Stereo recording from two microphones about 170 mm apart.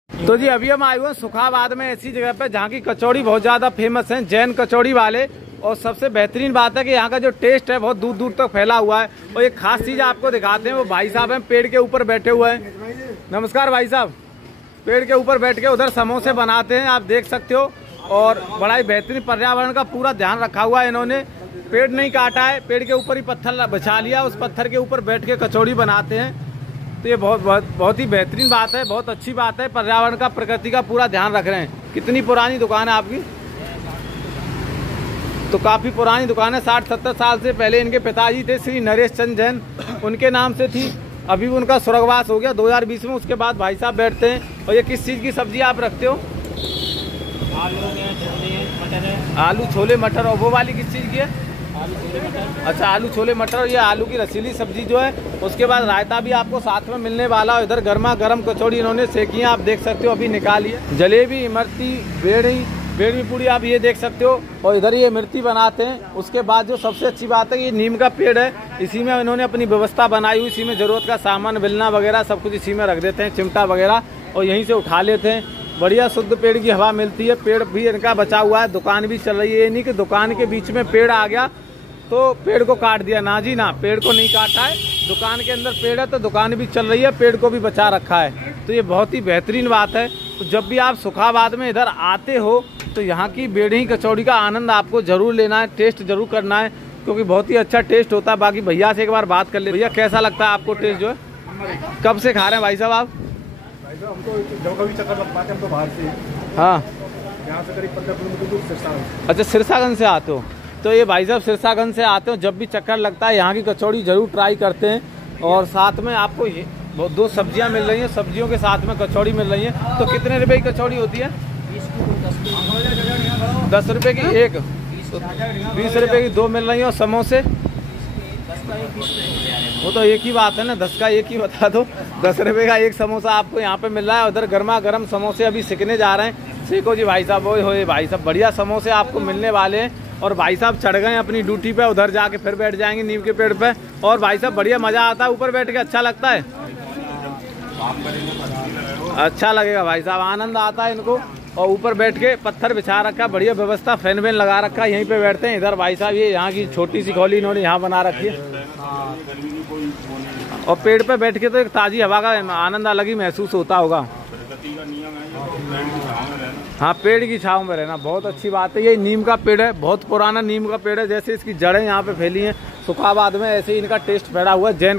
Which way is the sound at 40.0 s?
Centre (ahead or behind).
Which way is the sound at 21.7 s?
10° left (ahead or behind).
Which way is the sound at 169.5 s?
15° left (ahead or behind).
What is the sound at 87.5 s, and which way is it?
Speech, 15° right (ahead or behind).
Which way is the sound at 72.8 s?
5° right (ahead or behind).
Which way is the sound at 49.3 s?
Centre (ahead or behind).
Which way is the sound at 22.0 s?
10° left (ahead or behind).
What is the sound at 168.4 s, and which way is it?
Speech, 15° right (ahead or behind).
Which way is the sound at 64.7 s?
25° right (ahead or behind).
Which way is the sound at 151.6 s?
5° right (ahead or behind).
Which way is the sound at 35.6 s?
Centre (ahead or behind).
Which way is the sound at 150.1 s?
15° right (ahead or behind).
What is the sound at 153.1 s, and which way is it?
Speech, 5° left (ahead or behind).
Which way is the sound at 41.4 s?
5° left (ahead or behind).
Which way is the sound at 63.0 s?
5° right (ahead or behind).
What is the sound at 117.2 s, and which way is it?
Speech, 5° left (ahead or behind).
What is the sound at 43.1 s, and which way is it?
Speech, 10° right (ahead or behind).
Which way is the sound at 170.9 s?
10° right (ahead or behind).